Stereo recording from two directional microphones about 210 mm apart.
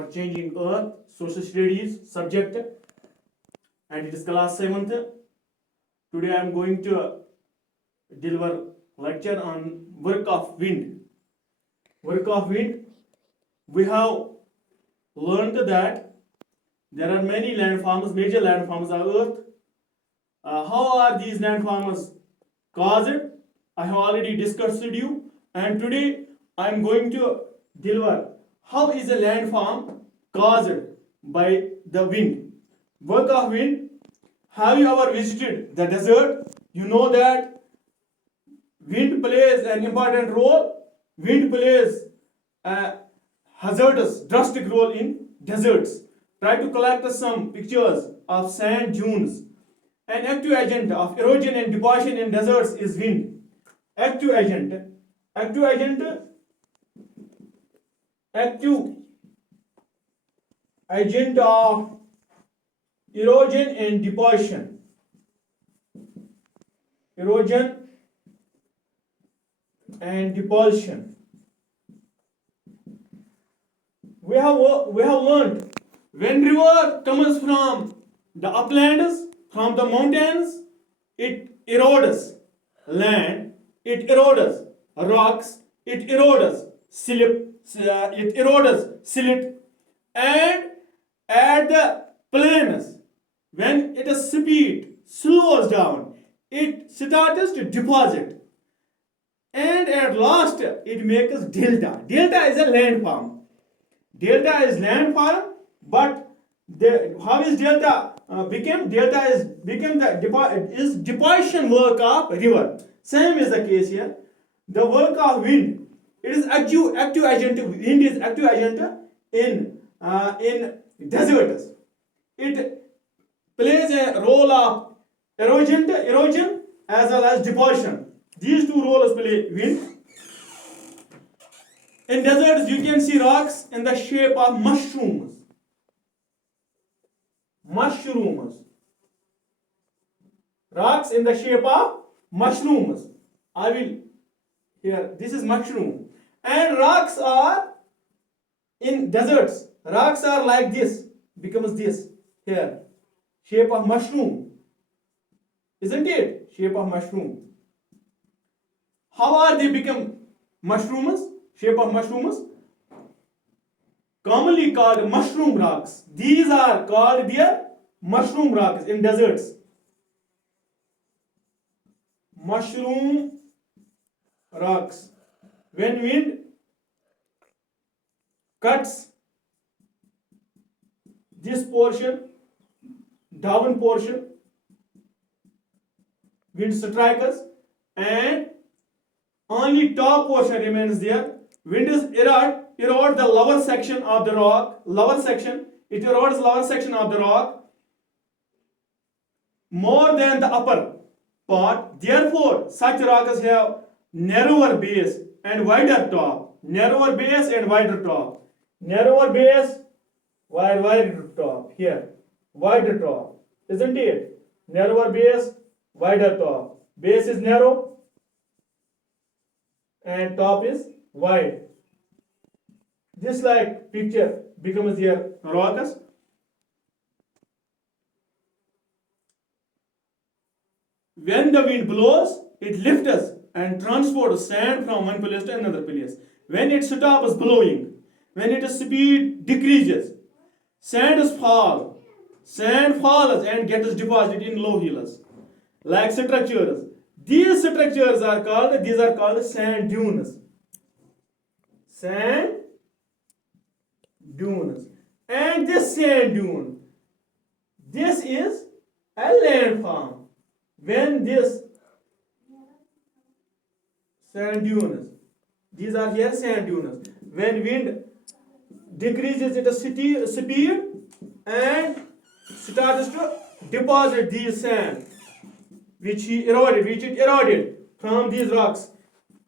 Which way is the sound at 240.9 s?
30° left (ahead or behind).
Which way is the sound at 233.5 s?
30° left (ahead or behind).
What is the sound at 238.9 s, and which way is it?
Speech, 35° left (ahead or behind).